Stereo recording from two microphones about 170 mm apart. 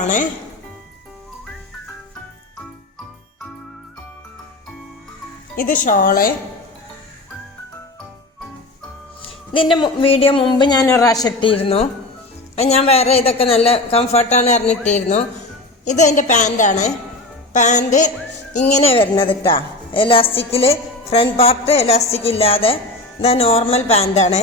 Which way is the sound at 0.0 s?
50° left (ahead or behind).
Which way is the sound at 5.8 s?
55° left (ahead or behind).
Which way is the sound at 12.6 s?
40° left (ahead or behind).